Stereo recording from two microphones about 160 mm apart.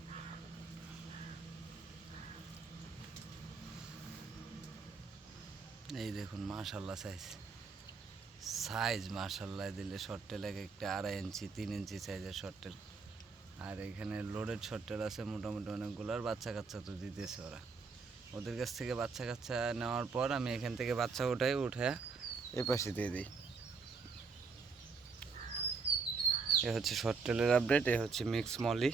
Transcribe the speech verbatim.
এই দেখুন মাশাআল্লাহ সাইজ সাইজ মাশাআল্লাহ দিলে শর্ট টেল একটা আড়াই ইঞ্চি তিন ইঞ্চি সাইজের শর্ট টেল। আর এখানে লোডেড শর্ট টেল আছে মোটামুটি অনেকগুলো। আর বাচ্চা কাচ্চা তো দিতেছে ওরা, ওদের কাছ থেকে বাচ্চা কাচ্চা নেওয়ার পর আমি এখান থেকে বাচ্চা উঠাই, উঠে এই পাশে দিয়ে দিই। এ হচ্ছে শর্ট টেলের আপডেট, এ হচ্ছে মিক্স মলি।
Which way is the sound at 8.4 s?
Centre (ahead or behind).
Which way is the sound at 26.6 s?
Centre (ahead or behind).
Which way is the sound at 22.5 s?
20° left (ahead or behind).